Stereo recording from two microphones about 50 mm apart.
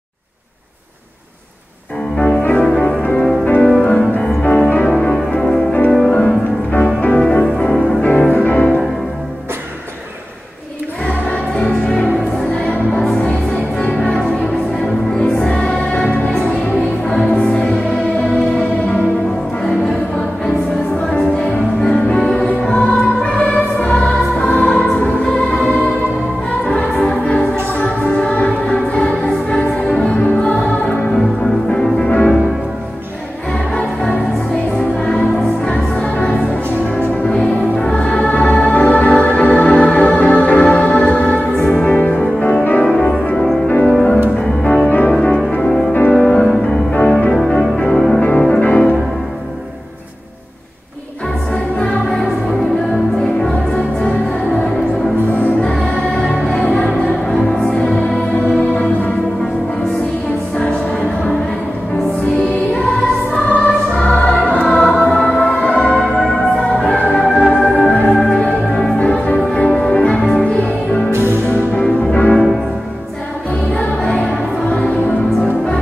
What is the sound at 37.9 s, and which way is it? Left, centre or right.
Music, left.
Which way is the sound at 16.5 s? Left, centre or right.
Left.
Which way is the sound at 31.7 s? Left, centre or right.
Centre.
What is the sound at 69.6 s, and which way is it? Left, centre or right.
Music, centre.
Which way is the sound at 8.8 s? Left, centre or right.
Centre.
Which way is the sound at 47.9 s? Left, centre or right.
Centre.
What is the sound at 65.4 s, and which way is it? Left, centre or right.
Music, centre.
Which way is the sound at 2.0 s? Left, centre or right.
Left.